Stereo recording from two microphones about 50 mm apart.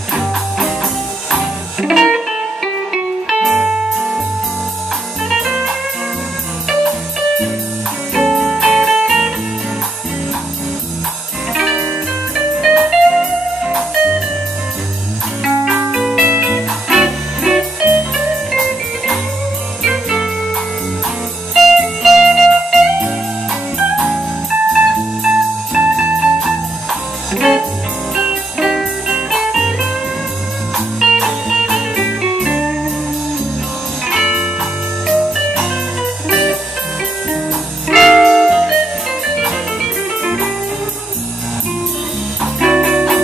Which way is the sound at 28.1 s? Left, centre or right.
Centre.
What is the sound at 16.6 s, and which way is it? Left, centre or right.
Music, centre.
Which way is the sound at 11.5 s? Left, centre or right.
Centre.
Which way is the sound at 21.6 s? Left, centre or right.
Centre.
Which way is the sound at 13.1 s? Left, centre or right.
Centre.